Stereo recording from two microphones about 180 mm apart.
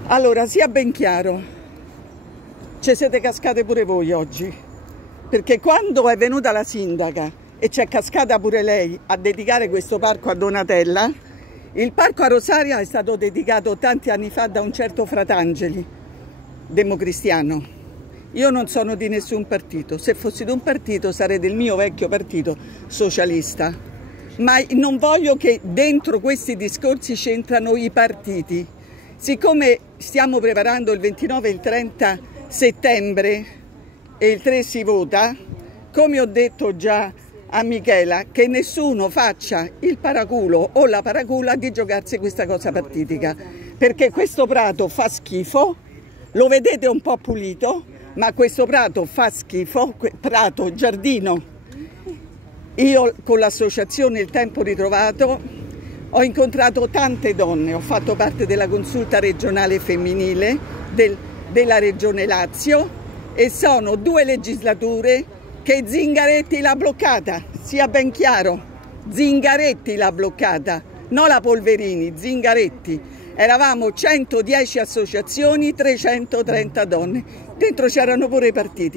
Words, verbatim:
Allora, sia ben chiaro, ci siete cascate pure voi oggi, perché quando è venuta la sindaca e c'è cascata pure lei a dedicare questo parco a Donatella, il parco a Rosaria è stato dedicato tanti anni fa da un certo Fratangeli, democristiano. Io non sono di nessun partito, se fossi di un partito sarei del mio vecchio partito socialista, ma non voglio che dentro questi discorsi c'entrano i partiti. Siccome stiamo preparando il ventinove e il trenta settembre e il tre si vota, come ho detto già a Michela, che nessuno faccia il paraculo o la paracula di giocarsi questa cosa partitica, perché questo prato fa schifo, lo vedete un po' pulito, ma questo prato fa schifo, prato, giardino. Io con l'associazione Il Tempo Ritrovato ho incontrato tante donne, ho fatto parte della consulta regionale femminile del, della Regione Lazio e sono due legislature che Zingaretti l'ha bloccata, sia ben chiaro, Zingaretti l'ha bloccata, non la Polverini, Zingaretti. Eravamo centodieci associazioni, trecentotrenta donne, dentro c'erano pure i partiti.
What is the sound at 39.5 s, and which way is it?
A man's voice, 55° left (ahead or behind).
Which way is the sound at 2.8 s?
60° left (ahead or behind).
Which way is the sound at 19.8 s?
60° left (ahead or behind).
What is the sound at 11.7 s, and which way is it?
Speech, 60° left (ahead or behind).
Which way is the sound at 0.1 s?
45° left (ahead or behind).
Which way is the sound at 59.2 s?
60° left (ahead or behind).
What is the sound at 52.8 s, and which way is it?
A man's voice, 45° left (ahead or behind).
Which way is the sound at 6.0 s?
15° left (ahead or behind).